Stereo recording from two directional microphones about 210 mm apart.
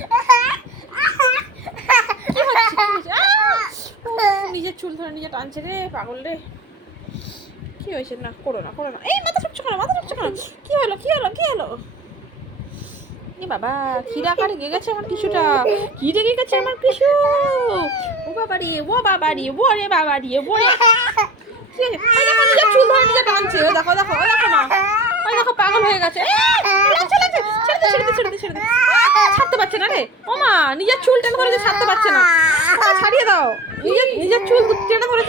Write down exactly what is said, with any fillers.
নিজের চুল ধরে নিজে টানছে রে, পাগল রে। কি হয়েছে? না করো না, করো না। এই মাথা ঠুকছো কেন, মাথা ঠুকছো কেন? কি হলো, কি হলো, কি হলো? এ বাবা, খিরা কারে গে গেছে আমার কিছুটা, খিরে গে গেছে আমার কিছু। ও বাবা রে, ও বাবা রে, ও রে বাবা রে, ও রে। কি হয়েছে? দেখো নিজের চুল ধরে নিজে টানছে, দেখো দেখো, দেখো না, ওই দেখো পাগল হয়ে গেছে। ছেড়ে দে, ছেড়ে দে, ছেড়ে দে, ছেড়ে দে, ছেড়ে দে। ছাড়তে পারছে না রে, ও মা নিজের চুল টেনে ধরে ছাড়তে পারছে না, ছাড়িয়ে দাও। নিজের নিজের চুল টেনে ধরে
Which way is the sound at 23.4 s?
15° right (ahead or behind).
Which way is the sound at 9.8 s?
10° right (ahead or behind).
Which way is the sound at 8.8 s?
40° left (ahead or behind).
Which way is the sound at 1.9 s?
10° right (ahead or behind).